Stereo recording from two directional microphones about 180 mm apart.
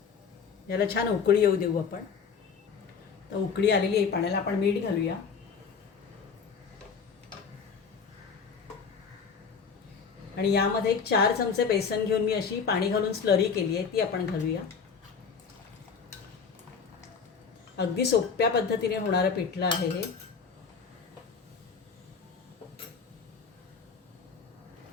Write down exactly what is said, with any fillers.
याला छान उकळी येऊ देऊ आपण. तर उकळी आलेली आहे, पाण्याला आपण मीठ घालूया. आणि यामध्ये एक चार चमचे बेसन घेऊन मी अशी पाणी घालून स्लरी केली आहे, ती आपण घालूया. अगदी सोप्या पद्धतीने होणारं पिठलं आहे हे.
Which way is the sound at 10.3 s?
65° left (ahead or behind).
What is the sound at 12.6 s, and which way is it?
A woman's voice, 65° left (ahead or behind).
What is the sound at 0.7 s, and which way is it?
Speech, 60° left (ahead or behind).